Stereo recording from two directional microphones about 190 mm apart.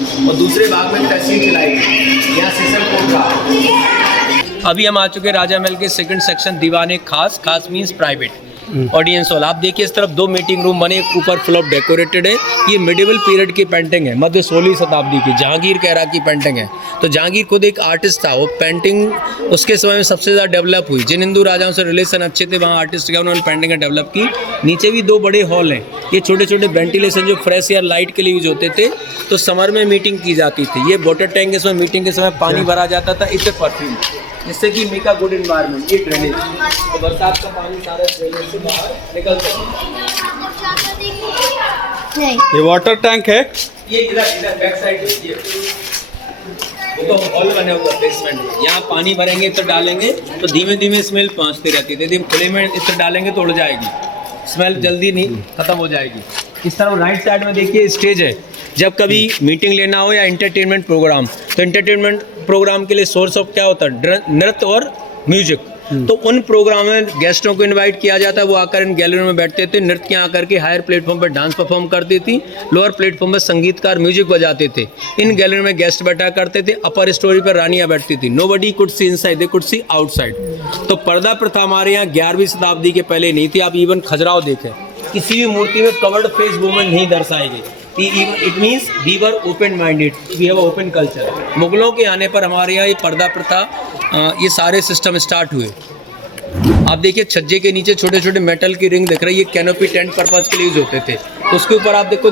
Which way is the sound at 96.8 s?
65° right (ahead or behind).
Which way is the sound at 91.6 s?
60° right (ahead or behind).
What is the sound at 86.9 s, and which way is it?
Speech, 40° right (ahead or behind).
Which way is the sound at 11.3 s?
40° right (ahead or behind).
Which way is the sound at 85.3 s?
10° right (ahead or behind).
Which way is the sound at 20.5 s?
60° right (ahead or behind).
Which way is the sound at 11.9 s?
65° right (ahead or behind).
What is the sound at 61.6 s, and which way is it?
A man's voice, 45° left (ahead or behind).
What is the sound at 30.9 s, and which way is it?
A man's voice, 45° right (ahead or behind).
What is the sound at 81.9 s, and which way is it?
A man's voice, 45° left (ahead or behind).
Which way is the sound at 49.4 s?
25° left (ahead or behind).